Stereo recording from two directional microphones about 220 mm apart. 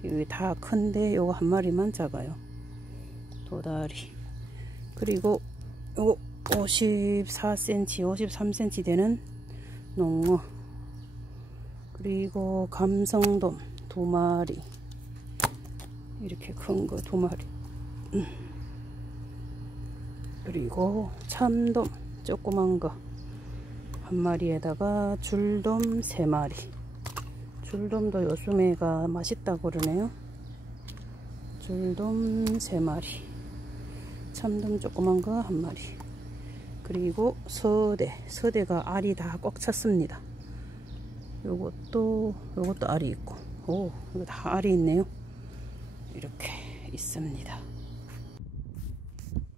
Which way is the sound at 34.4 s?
15° right (ahead or behind).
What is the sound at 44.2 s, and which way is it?
Speech, 5° right (ahead or behind).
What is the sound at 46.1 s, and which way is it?
Speech, 5° right (ahead or behind).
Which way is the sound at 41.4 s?
15° right (ahead or behind).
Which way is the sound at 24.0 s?
5° right (ahead or behind).